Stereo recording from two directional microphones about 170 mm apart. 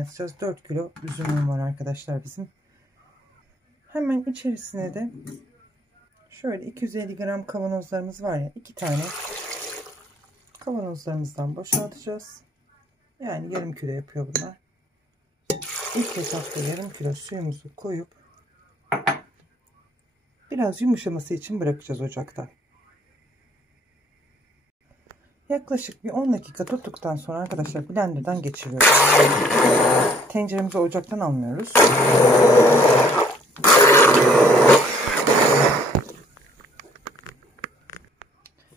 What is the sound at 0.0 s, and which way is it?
Speech, 20° right (ahead or behind).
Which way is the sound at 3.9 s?
5° right (ahead or behind).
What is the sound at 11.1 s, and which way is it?
Speech, 20° right (ahead or behind).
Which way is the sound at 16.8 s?
25° right (ahead or behind).